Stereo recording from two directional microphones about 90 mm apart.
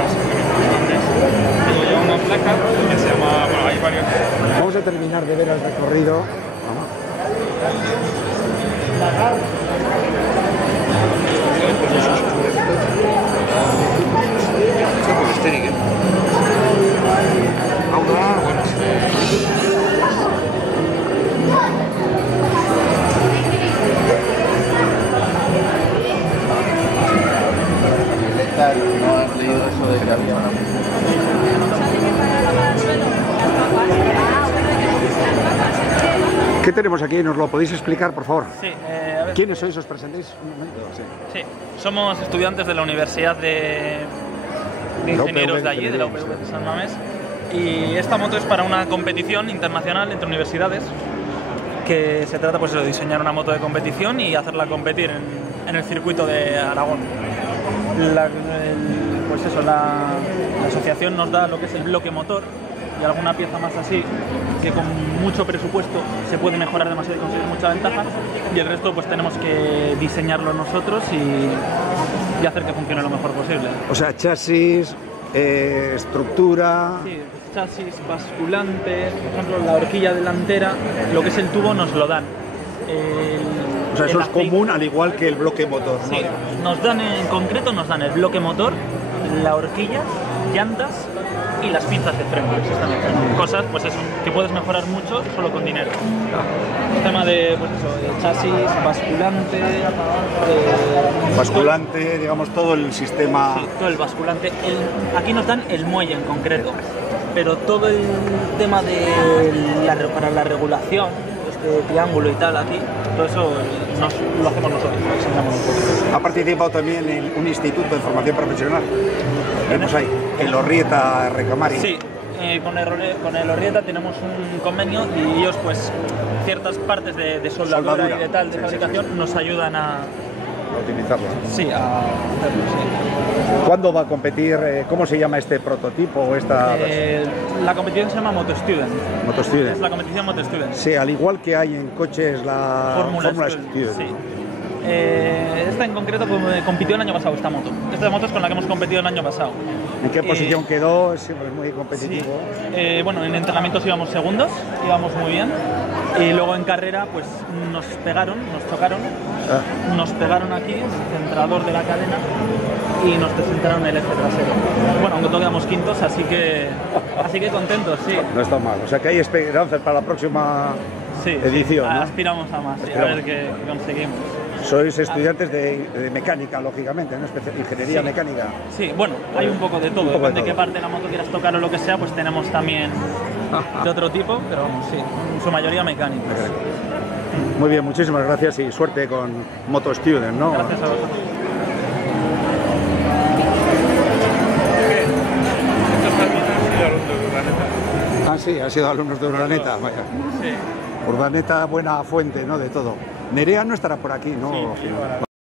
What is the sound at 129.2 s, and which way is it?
A man's voice, 35° right (ahead or behind).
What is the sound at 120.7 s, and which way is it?
A man's voice, 20° left (ahead or behind).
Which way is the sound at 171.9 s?
15° right (ahead or behind).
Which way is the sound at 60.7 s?
40° right (ahead or behind).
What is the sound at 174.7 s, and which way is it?
Speech, 35° left (ahead or behind).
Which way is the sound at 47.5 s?
Centre (ahead or behind).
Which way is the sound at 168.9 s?
25° left (ahead or behind).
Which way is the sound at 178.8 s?
15° right (ahead or behind).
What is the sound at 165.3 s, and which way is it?
Speech, 15° right (ahead or behind).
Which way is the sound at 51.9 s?
25° right (ahead or behind).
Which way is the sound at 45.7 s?
15° right (ahead or behind).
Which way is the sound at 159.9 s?
10° right (ahead or behind).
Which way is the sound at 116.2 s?
Centre (ahead or behind).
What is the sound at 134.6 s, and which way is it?
A man's voice, 30° left (ahead or behind).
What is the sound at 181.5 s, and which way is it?
Speech, 15° right (ahead or behind).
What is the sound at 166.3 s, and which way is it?
A man's voice, 30° right (ahead or behind).